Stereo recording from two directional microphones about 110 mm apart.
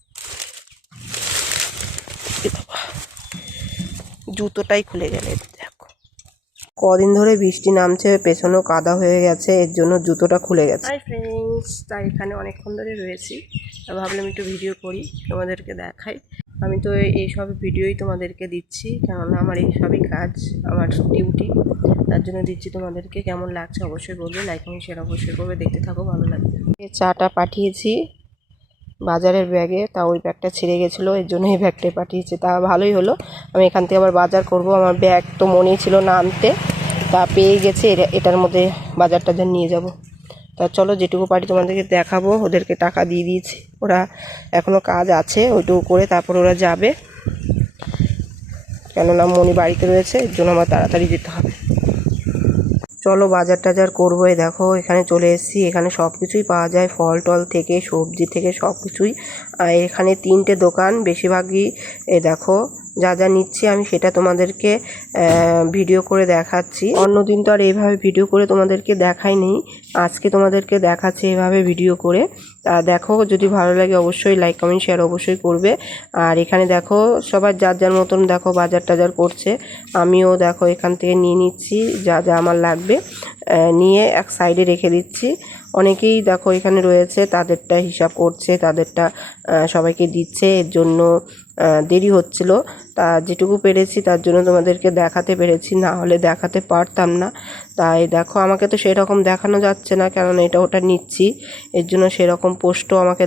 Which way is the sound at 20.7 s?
5° left (ahead or behind).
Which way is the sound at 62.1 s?
10° left (ahead or behind).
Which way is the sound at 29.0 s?
15° right (ahead or behind).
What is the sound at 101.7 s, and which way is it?
Speech, centre (ahead or behind).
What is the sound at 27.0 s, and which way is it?
Speech, 10° right (ahead or behind).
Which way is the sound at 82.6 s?
20° left (ahead or behind).